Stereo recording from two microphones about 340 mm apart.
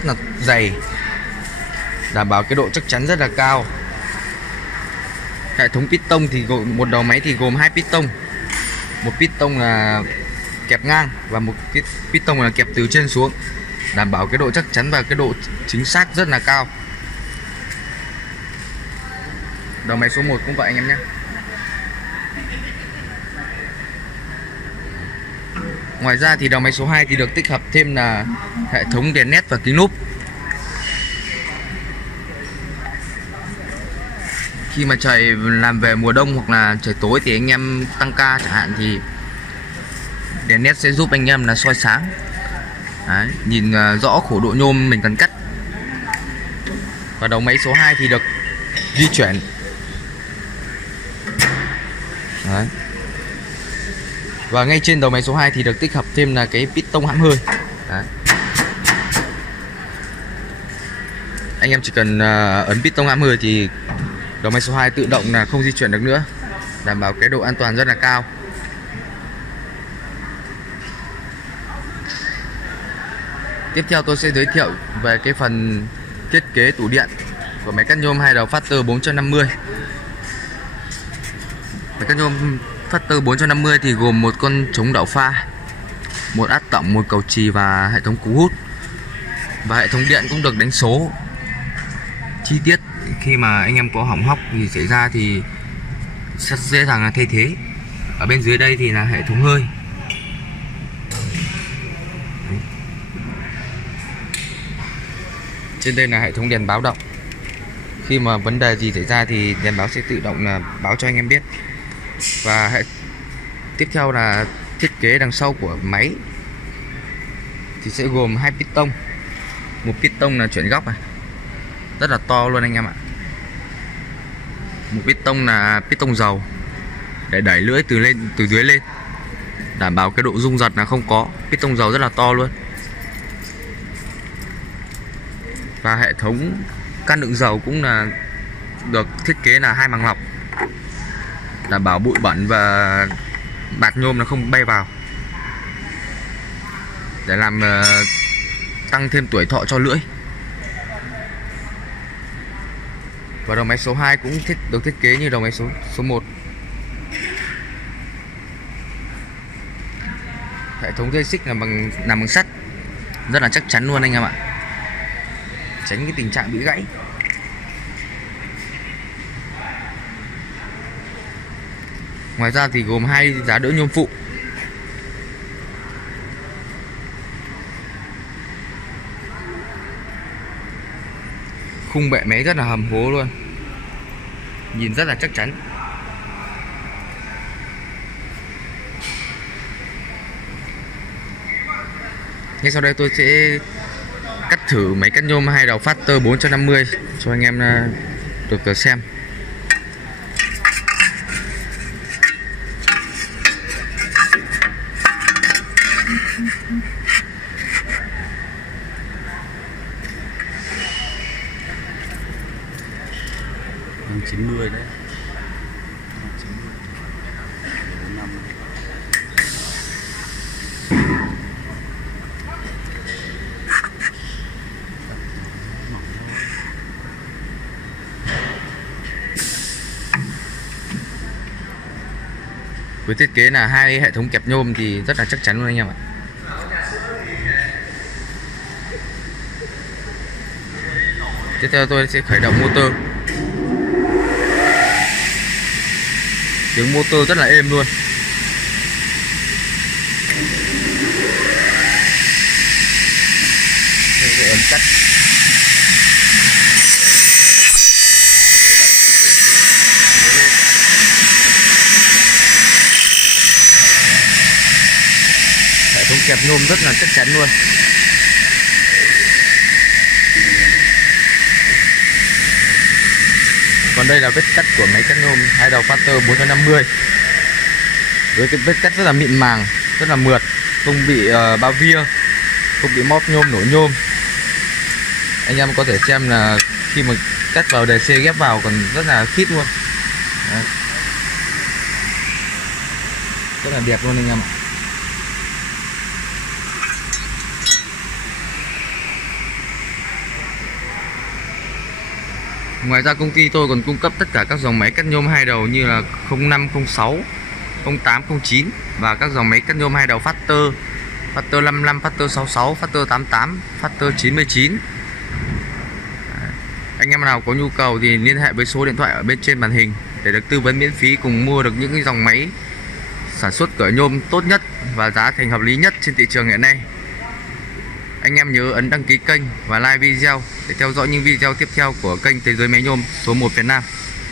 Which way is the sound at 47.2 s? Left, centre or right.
Centre.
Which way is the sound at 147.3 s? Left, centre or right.
Centre.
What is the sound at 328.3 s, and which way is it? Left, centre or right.
A man's voice, centre.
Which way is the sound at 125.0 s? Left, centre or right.
Centre.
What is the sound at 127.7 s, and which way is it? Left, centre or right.
A man's voice, centre.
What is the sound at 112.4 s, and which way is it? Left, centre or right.
Speech, centre.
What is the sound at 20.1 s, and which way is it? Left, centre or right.
Speech, left.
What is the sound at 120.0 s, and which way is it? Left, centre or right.
A man's voice, centre.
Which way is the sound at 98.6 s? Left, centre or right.
Centre.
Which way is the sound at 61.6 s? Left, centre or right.
Centre.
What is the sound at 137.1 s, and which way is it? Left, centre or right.
A man's voice, centre.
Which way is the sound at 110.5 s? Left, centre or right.
Centre.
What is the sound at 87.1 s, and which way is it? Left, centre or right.
A man's voice, centre.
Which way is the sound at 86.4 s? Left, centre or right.
Centre.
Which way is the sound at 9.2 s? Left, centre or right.
Centre.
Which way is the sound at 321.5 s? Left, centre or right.
Centre.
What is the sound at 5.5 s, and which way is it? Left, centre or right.
Speech, centre.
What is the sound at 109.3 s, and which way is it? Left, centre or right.
Speech, centre.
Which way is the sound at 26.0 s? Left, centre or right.
Centre.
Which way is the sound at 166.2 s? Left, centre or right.
Centre.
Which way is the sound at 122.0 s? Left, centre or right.
Centre.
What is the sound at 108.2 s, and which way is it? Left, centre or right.
Speech, centre.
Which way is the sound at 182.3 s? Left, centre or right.
Centre.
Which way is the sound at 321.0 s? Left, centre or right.
Centre.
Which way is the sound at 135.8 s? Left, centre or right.
Centre.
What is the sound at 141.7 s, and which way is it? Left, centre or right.
A man's voice, centre.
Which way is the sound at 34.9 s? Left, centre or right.
Centre.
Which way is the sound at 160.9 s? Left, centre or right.
Centre.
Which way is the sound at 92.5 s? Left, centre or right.
Centre.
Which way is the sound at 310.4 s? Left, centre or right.
Centre.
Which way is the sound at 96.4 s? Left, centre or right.
Centre.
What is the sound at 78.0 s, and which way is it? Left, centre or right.
A man's voice, centre.